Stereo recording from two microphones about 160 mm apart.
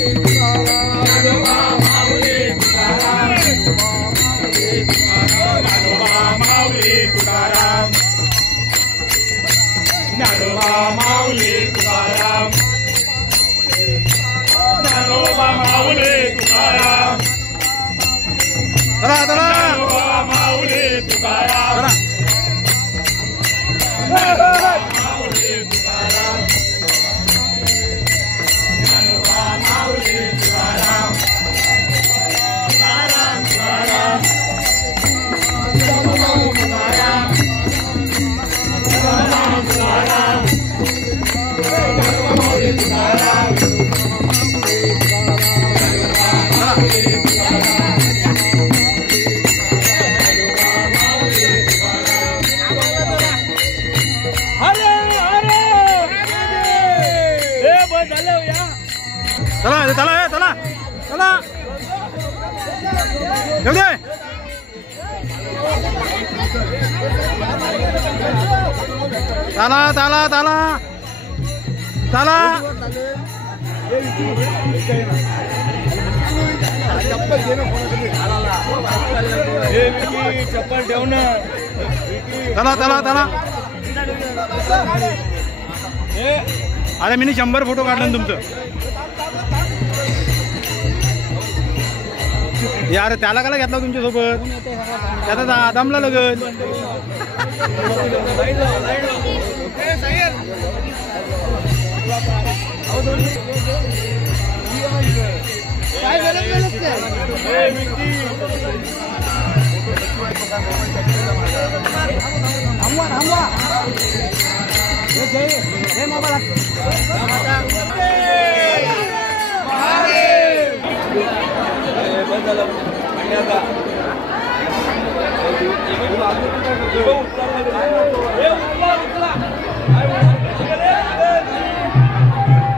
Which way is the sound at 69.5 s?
10° right (ahead or behind).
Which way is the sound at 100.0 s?
70° right (ahead or behind).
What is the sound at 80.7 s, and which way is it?
Speech, 90° right.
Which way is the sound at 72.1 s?
15° right (ahead or behind).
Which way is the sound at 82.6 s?
5° right (ahead or behind).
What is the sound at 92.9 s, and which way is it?
A man's voice, 5° left (ahead or behind).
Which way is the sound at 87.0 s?
Centre (ahead or behind).